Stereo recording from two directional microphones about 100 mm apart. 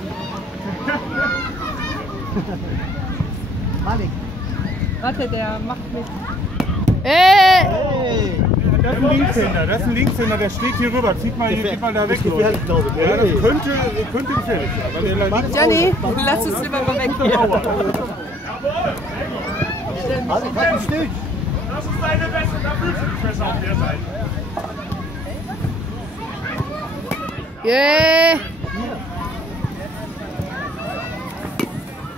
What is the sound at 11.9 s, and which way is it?
Speech, 25° right (ahead or behind).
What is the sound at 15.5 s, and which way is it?
Speech, 30° left (ahead or behind).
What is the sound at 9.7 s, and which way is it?
Speech, 25° right (ahead or behind).